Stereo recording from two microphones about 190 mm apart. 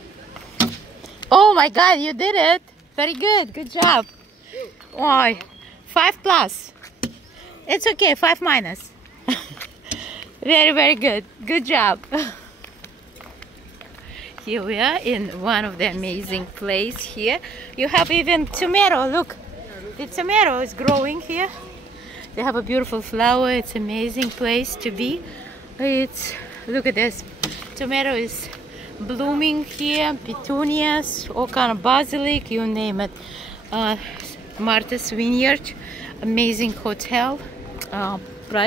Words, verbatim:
Oh my God, you did it. Very good. Good job. Oh, five plus. It's okay. Five minus. Very, very good. Good job. Here we are in one of the amazing places here. You have even tomato. Look, the tomato is growing here. They have a beautiful flower. It's an amazing place to be. It's, look at this. Tomato is blooming here. Petunias, all kind of basilic, you name it. Uh, Martha's Vineyard, amazing hotel. Uh,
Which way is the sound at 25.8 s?
15° left (ahead or behind).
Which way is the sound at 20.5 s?
40° right (ahead or behind).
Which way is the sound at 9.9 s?
5° right (ahead or behind).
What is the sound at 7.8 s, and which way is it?
Speech, 20° left (ahead or behind).